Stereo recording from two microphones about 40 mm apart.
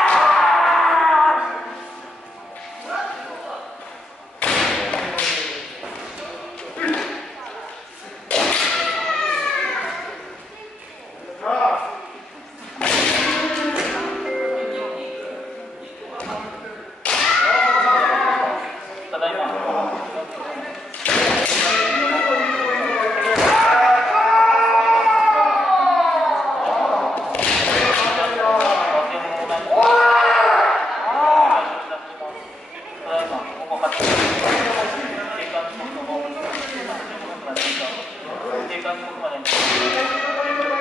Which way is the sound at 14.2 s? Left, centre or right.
Centre.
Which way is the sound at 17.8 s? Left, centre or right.
Centre.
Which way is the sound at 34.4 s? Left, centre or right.
Centre.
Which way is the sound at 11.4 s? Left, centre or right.
Centre.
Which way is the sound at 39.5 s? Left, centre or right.
Centre.